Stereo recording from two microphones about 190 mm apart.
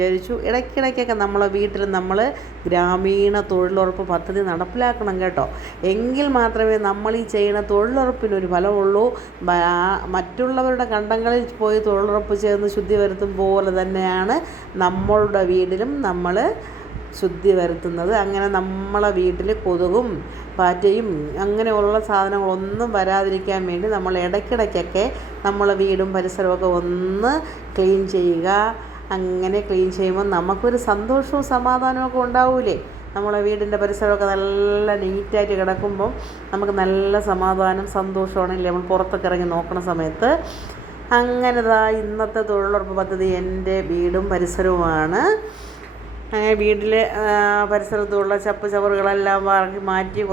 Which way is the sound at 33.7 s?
15° right (ahead or behind).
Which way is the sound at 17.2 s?
15° right (ahead or behind).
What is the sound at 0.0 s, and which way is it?
A woman's voice, 15° right (ahead or behind).